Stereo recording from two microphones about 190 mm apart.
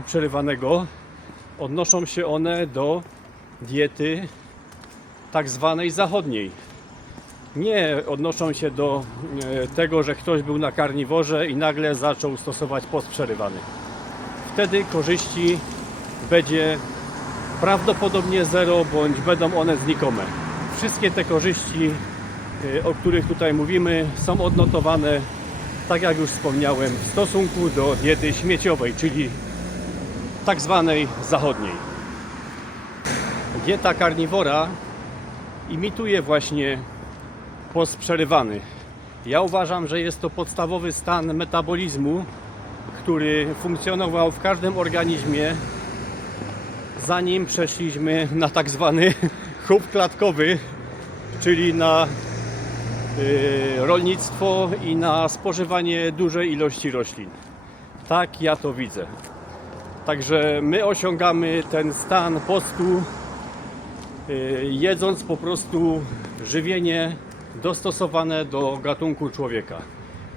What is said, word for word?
przerywanego. Odnoszą się one do diety tak zwanej zachodniej. Nie odnoszą się do tego, że ktoś był na karniworze i nagle zaczął stosować post przerywany. Wtedy korzyści będzie prawdopodobnie zero, bądź będą one znikome. Wszystkie te korzyści, o których tutaj mówimy, są odnotowane, tak jak już wspomniałem, w stosunku do diety śmieciowej, czyli tak zwanej zachodniej. Dieta karniwora imituje właśnie post przerywany. Ja uważam, że jest to podstawowy stan metabolizmu, który funkcjonował w każdym organizmie, zanim przeszliśmy na tak zwany chów klatkowy, czyli na y, rolnictwo i na spożywanie dużej ilości roślin. Tak ja to widzę. Także my osiągamy ten stan postu y, jedząc po prostu żywienie dostosowane do gatunku człowieka.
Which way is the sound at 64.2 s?
10° left (ahead or behind).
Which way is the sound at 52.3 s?
60° left (ahead or behind).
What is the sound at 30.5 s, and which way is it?
Speech, 5° left (ahead or behind).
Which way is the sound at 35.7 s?
5° left (ahead or behind).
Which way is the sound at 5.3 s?
5° left (ahead or behind).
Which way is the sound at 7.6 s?
10° left (ahead or behind).